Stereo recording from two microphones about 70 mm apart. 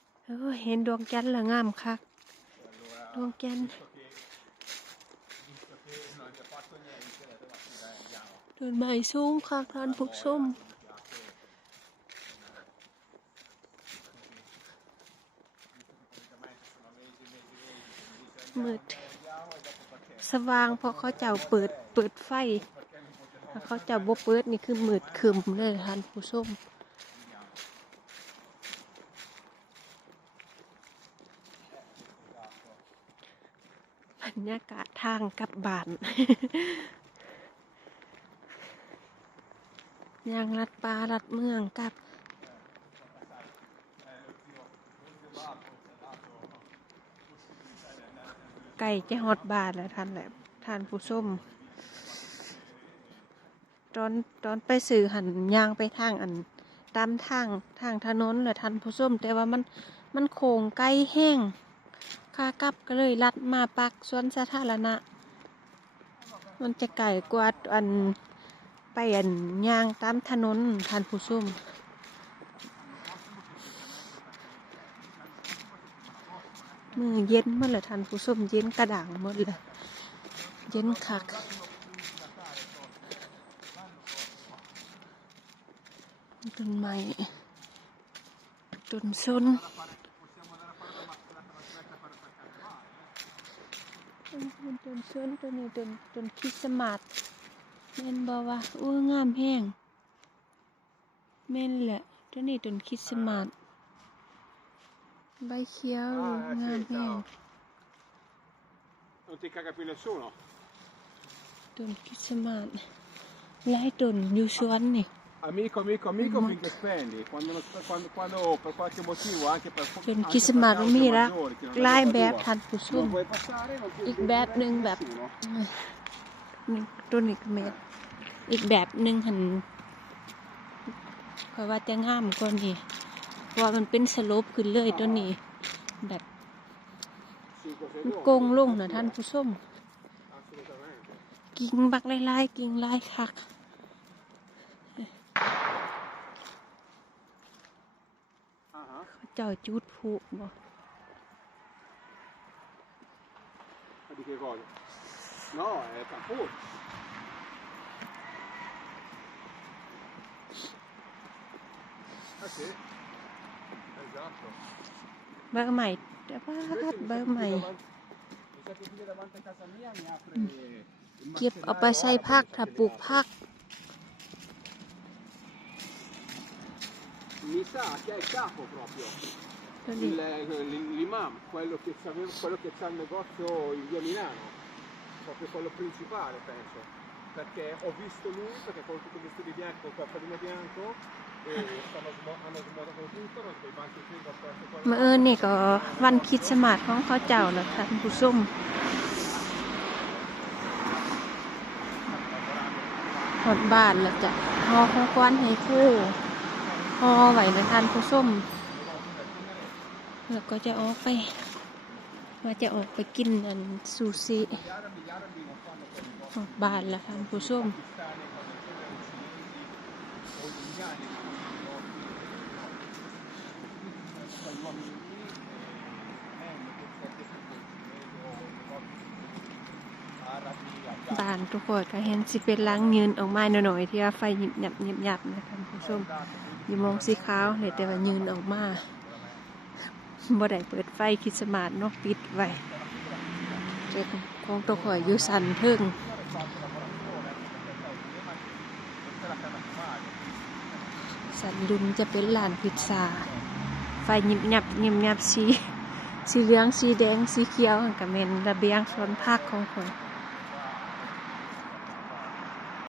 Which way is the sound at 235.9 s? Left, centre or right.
Left.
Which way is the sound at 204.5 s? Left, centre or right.
Centre.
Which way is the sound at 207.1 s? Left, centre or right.
Left.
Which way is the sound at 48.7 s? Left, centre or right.
Left.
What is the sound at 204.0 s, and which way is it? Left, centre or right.
Speech, left.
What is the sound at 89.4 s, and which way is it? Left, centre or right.
Speech, left.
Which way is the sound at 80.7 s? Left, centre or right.
Left.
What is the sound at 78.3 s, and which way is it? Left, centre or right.
Speech, left.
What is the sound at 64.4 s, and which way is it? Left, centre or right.
A woman's voice, left.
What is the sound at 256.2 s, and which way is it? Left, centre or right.
Speech, left.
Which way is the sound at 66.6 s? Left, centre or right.
Left.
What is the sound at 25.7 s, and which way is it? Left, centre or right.
Speech, left.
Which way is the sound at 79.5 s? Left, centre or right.
Left.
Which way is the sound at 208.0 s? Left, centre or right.
Left.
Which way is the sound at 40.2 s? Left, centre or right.
Left.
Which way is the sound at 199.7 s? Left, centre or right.
Right.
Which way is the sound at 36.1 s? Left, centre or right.
Centre.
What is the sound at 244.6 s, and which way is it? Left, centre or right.
Speech, left.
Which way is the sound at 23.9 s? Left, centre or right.
Left.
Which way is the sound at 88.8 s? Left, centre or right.
Left.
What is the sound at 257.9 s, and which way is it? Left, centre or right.
Speech, left.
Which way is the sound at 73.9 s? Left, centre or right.
Left.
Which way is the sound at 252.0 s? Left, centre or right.
Left.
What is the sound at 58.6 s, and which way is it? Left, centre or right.
A woman's voice, left.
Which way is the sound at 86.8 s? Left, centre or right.
Left.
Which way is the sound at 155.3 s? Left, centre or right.
Left.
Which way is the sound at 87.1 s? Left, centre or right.
Left.